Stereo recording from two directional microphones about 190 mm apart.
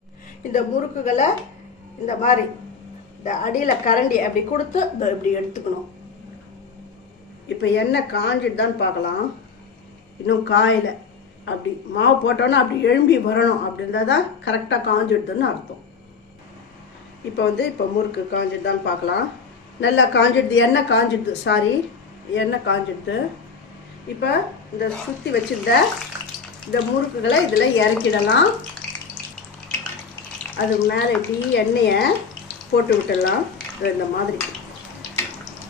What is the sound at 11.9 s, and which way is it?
Speech, 70° left (ahead or behind).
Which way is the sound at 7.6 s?
65° left (ahead or behind).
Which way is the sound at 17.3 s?
60° left (ahead or behind).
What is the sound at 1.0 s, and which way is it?
A woman's voice, 40° left (ahead or behind).